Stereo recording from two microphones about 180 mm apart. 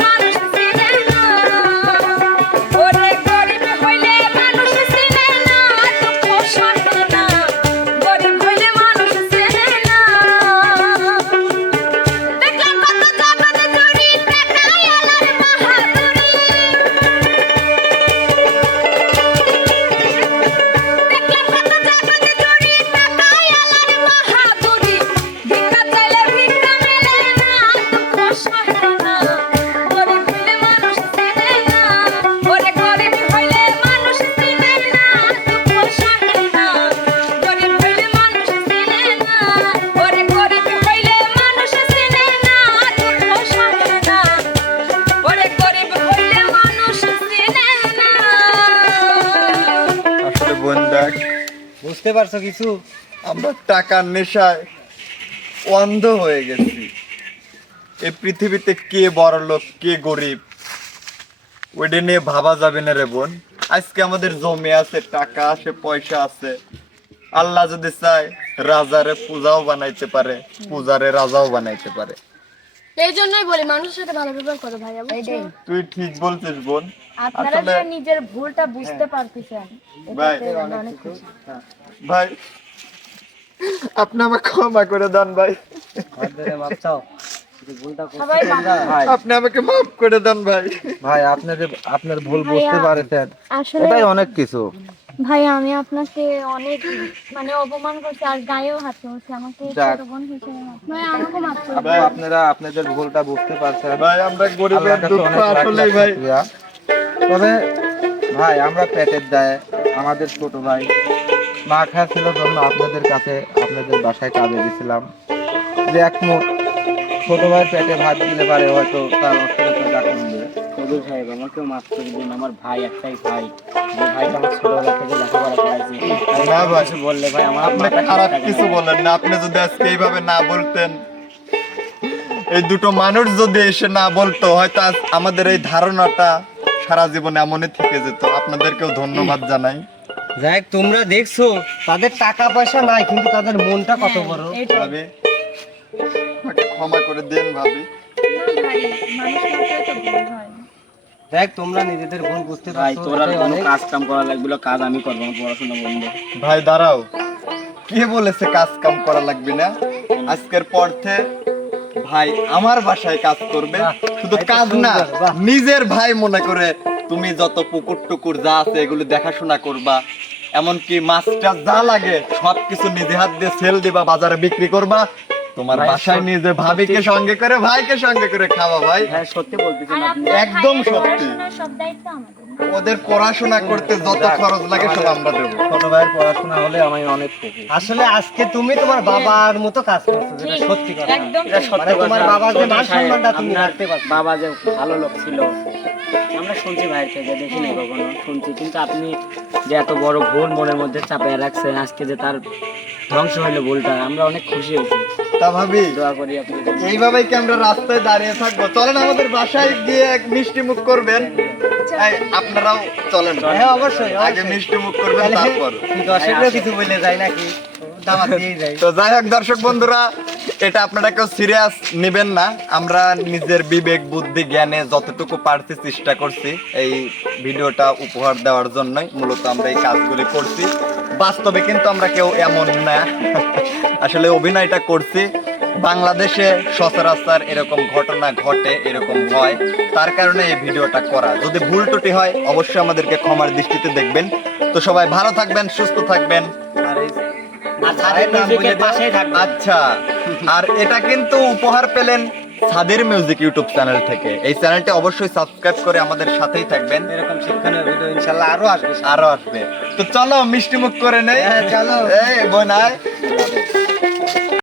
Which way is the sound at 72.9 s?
5° left (ahead or behind).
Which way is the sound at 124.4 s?
40° left (ahead or behind).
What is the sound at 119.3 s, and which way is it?
Music, 50° left (ahead or behind).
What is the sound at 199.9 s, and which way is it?
Speech, 15° left (ahead or behind).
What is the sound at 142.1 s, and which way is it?
Speech, 25° left (ahead or behind).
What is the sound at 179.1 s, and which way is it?
Speech, 15° left (ahead or behind).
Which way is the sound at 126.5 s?
5° left (ahead or behind).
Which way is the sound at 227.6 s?
5° left (ahead or behind).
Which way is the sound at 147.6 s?
65° left (ahead or behind).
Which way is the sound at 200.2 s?
30° left (ahead or behind).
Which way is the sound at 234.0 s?
10° left (ahead or behind).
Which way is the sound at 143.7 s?
25° left (ahead or behind).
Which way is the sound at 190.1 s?
45° left (ahead or behind).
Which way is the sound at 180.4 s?
Centre (ahead or behind).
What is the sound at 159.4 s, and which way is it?
Speech, 50° left (ahead or behind).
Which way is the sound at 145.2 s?
55° left (ahead or behind).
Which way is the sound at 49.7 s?
25° left (ahead or behind).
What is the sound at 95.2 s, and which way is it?
Speech, 15° right (ahead or behind).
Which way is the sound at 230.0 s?
65° left (ahead or behind).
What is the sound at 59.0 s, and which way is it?
Speech, centre (ahead or behind).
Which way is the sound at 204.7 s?
35° left (ahead or behind).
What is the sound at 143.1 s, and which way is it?
Speech, 45° left (ahead or behind).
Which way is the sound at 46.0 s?
55° left (ahead or behind).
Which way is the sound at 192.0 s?
15° left (ahead or behind).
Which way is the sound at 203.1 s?
15° left (ahead or behind).